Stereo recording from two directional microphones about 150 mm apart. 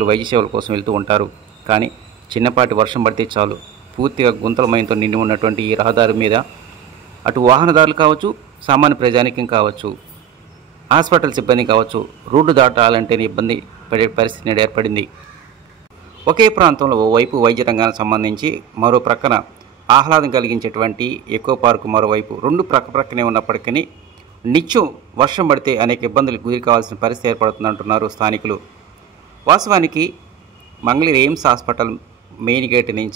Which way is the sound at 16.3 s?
30° right (ahead or behind).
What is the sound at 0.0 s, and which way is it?
Speech, 30° right (ahead or behind).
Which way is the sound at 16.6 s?
30° right (ahead or behind).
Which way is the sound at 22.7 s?
35° right (ahead or behind).